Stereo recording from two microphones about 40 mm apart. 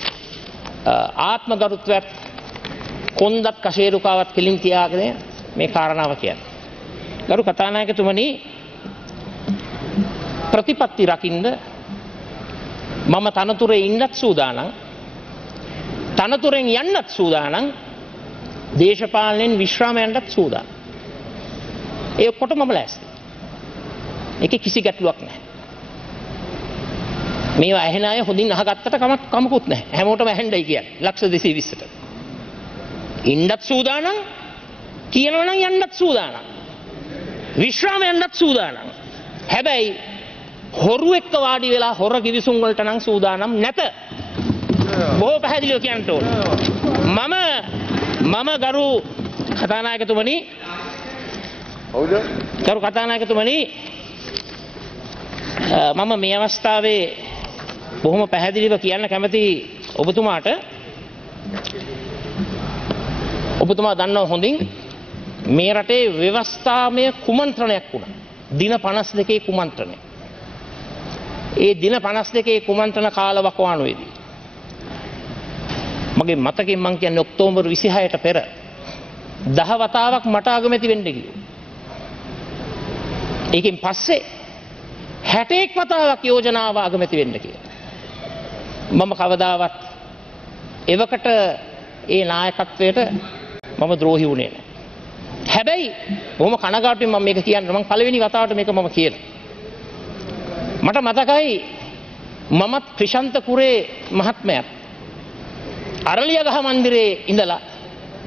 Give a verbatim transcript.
ආත්මගරුත්වයක් කොන්දත් කෂේරුකාවත් කෙලින් තියාගෙන මේ කාරණාව කියන්නේ. ගරු කතානායකතුමනි, ප්‍රතිපත්ති රකින්න මම තනතුරේ ඉන්නත් සූදානම්, තනතුරෙන් යන්නත් සූදානම්, දේශපාලනෙන් විශ්‍රාම යන්නත් සූදානම්. ඒ ඔක්කොට මම ලෑස්ති. ඒකේ කිසි ගැටලුවක් නැහැ. මේවා ඇහෙන අය හොඳින් අහගත්තට කමක් කමකුත් නැහැ. හැමෝටම ඇහෙන්නයි කියන්නේ. ලක්ෂ දෙසිය විස්සට. ඉන්නත් සූදානම්, කියනවා නම් යන්නත් සූදානම්. විශ්‍රාම යන්නත් සූදානම්. හැබැයි හොරු එක්ක වාඩි වෙලා හොර කිවිසුම් වලට නම් සූදානම් නැත. බොහෝ පැහැදිලිව කියන්න ඕන. මම මම ගරු කතානායකතුමනි හවුද? ගරු කතානායකතුමනි, මම මේ අවස්ථාවේ බොහොම පැහැදිලිව කියන්න කැමති ඔබතුමාට. ඔබතුමා දන්නවා හොඳින් මේ රටේ ව්‍යවස්ථාමය කුමන්ත්‍රණයක් වුණා. දින පනස් දෙකේ කුමන්ත්‍රණය. ඒ දින පනස් දෙකේ කුමන්ත්‍රණ කාලවකවානුවේදී මගේ මතකයෙන් මං කියන්නේ ඔක්තෝබර් විසිහයට පෙර දහ වතාවක් මට අගමැති වෙන්න කිව්වා. ඒකෙන් පස්සේ හැට එක් වතාවක් යෝජනාව අගමැති වෙන්න කියලා. මම කවදාවත් එවකට ඒ නායකත්වයට මම ද්‍රෝහි වුණේ නැහැ. හැබැයි බොහොම කනගාටුවෙන් මම මේක කියන්නේ. මම පළවෙනි වතාවට මේක මම කියනවා. මට මතකයි මමත් ක්‍රිෂන්ත කුරේ මහත්මයාත් අරලියගහ මන්දිරේ ඉඳලා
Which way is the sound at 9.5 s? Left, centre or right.
Centre.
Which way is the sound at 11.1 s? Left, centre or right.
Centre.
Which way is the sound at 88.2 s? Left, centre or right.
Centre.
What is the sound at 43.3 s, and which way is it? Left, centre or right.
Speech, centre.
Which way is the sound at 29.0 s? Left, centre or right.
Centre.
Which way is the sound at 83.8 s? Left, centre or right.
Centre.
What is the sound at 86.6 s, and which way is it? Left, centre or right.
A man's voice, centre.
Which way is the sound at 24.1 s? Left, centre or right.
Centre.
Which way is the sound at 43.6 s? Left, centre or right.
Left.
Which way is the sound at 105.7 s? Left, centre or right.
Centre.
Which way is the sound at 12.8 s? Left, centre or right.
Centre.